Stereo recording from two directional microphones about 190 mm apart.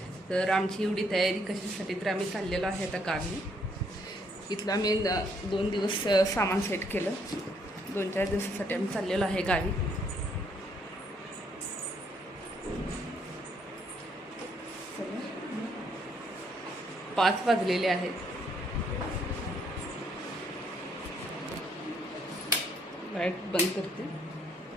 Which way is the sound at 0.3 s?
5° left (ahead or behind).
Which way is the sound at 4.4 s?
20° left (ahead or behind).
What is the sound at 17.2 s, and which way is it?
A woman's voice, centre (ahead or behind).